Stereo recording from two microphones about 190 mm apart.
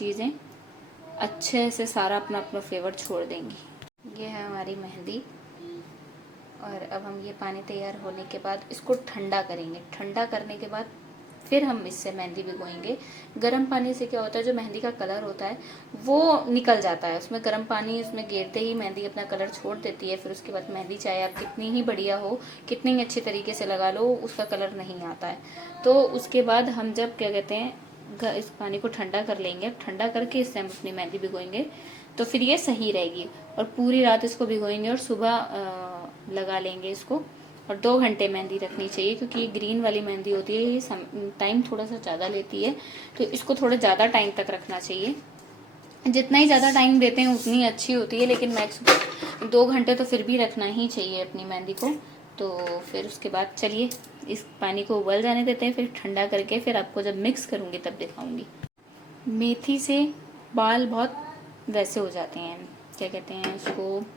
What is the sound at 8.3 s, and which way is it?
A woman's voice, 15° right (ahead or behind).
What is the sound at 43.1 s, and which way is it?
A woman's voice, 20° right (ahead or behind).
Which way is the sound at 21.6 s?
15° right (ahead or behind).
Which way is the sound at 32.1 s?
10° right (ahead or behind).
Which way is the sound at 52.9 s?
15° right (ahead or behind).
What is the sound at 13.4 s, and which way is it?
A woman's voice, 15° right (ahead or behind).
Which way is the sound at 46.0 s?
10° right (ahead or behind).